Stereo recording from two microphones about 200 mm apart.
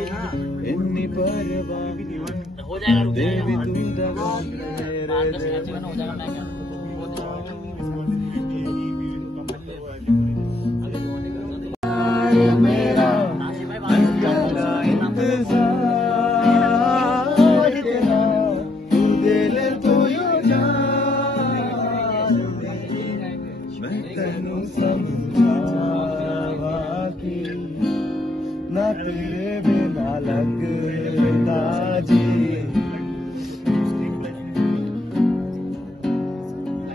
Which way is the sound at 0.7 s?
50° left (ahead or behind).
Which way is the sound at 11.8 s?
Centre (ahead or behind).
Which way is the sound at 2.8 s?
Centre (ahead or behind).